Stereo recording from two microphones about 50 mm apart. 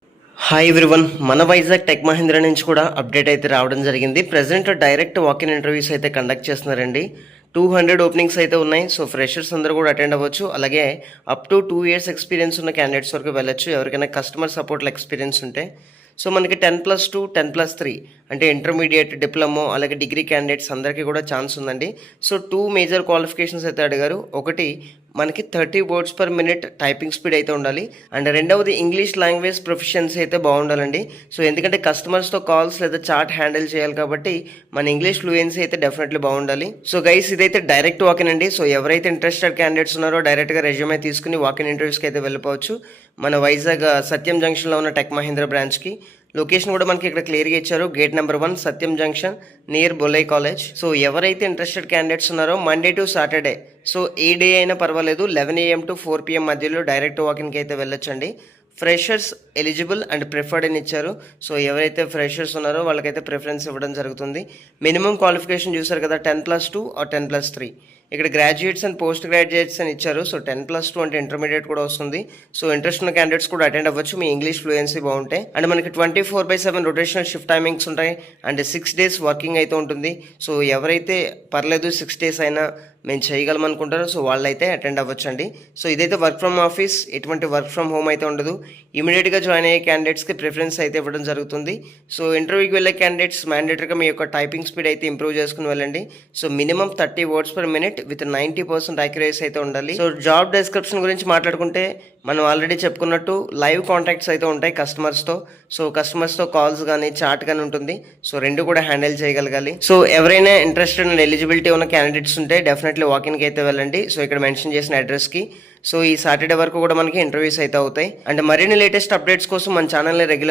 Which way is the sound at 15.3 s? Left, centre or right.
Left.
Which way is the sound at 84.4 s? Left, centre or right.
Left.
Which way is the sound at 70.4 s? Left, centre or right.
Left.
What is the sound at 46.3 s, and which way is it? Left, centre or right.
Speech, left.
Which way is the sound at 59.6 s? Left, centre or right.
Left.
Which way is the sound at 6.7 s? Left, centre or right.
Centre.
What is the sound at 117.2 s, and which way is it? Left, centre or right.
A man's voice, left.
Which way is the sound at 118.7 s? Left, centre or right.
Left.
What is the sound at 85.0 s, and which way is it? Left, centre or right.
A man's voice, left.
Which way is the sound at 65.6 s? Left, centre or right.
Left.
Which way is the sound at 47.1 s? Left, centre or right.
Left.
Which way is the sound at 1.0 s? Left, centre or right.
Left.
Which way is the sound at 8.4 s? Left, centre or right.
Left.